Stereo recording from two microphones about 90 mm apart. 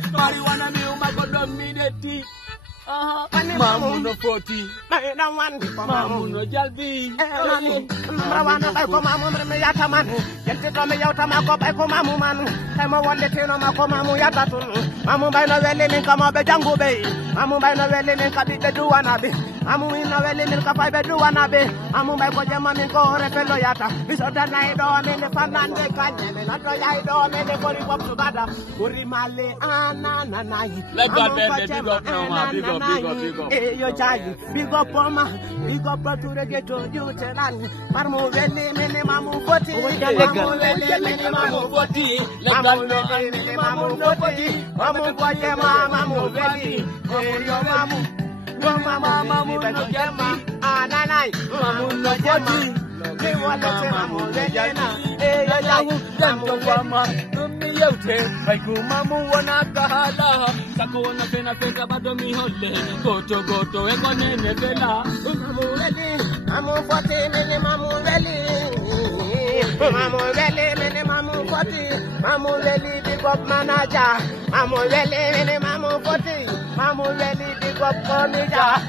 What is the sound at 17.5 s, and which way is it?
Speech, 25° left (ahead or behind).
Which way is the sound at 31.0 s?
80° left.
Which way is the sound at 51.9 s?
Centre (ahead or behind).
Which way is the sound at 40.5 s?
50° left (ahead or behind).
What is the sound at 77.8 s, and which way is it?
Music, 15° left (ahead or behind).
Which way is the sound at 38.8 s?
20° left (ahead or behind).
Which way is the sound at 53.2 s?
40° left (ahead or behind).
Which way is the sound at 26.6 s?
35° left (ahead or behind).